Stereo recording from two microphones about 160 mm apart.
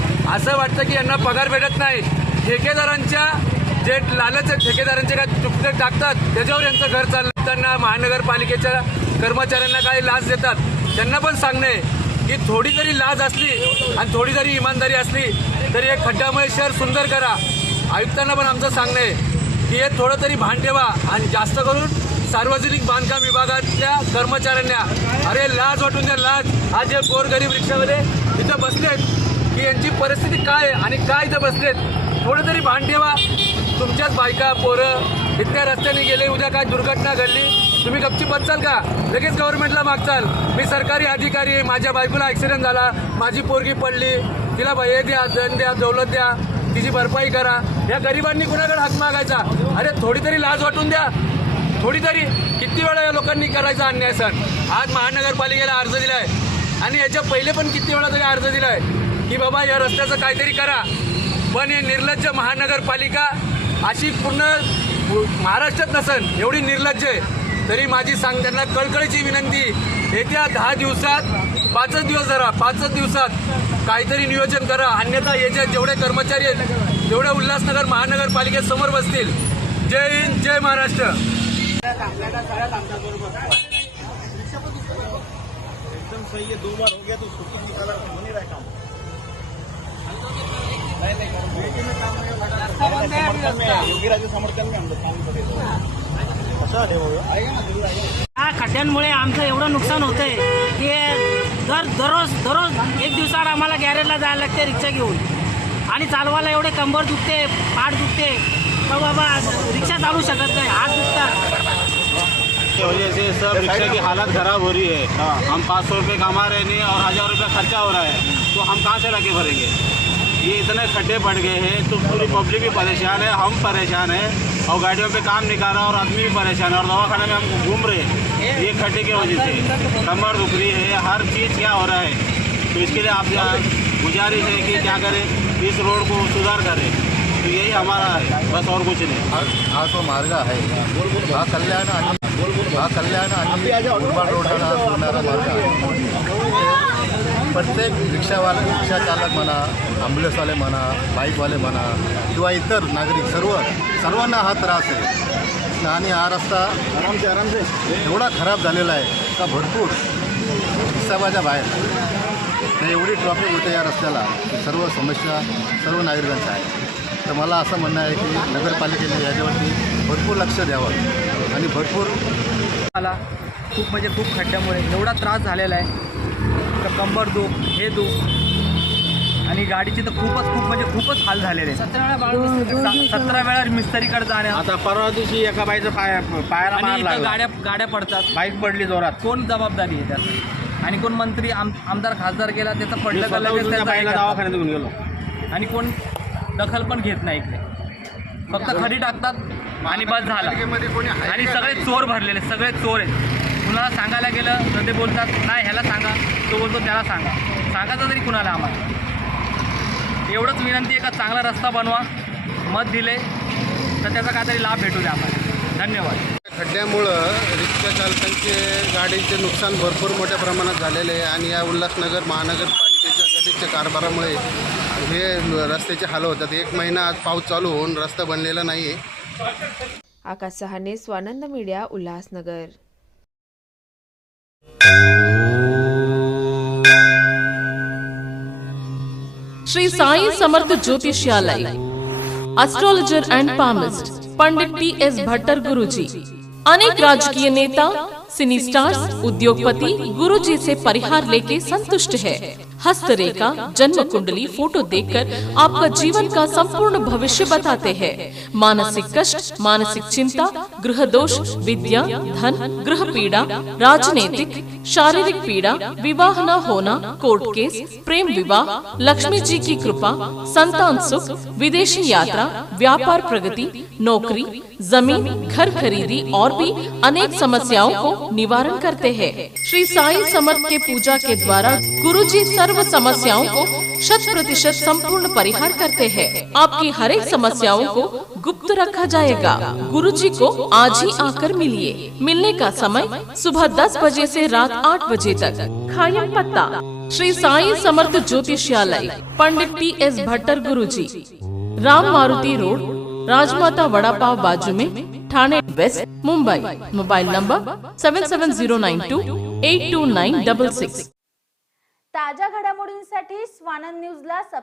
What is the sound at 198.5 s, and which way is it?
A man's voice, 25° left (ahead or behind).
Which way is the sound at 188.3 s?
Centre (ahead or behind).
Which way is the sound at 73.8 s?
25° left (ahead or behind).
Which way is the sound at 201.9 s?
15° left (ahead or behind).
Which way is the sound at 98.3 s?
10° left (ahead or behind).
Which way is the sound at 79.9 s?
5° left (ahead or behind).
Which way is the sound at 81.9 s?
15° right (ahead or behind).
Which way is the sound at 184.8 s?
5° right (ahead or behind).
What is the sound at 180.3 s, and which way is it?
Speech, 15° left (ahead or behind).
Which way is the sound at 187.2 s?
30° left (ahead or behind).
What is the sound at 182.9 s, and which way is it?
Speech, 15° left (ahead or behind).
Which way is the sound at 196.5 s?
30° left (ahead or behind).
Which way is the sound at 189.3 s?
35° left (ahead or behind).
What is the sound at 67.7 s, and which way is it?
A man's voice, 25° left (ahead or behind).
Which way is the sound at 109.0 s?
10° left (ahead or behind).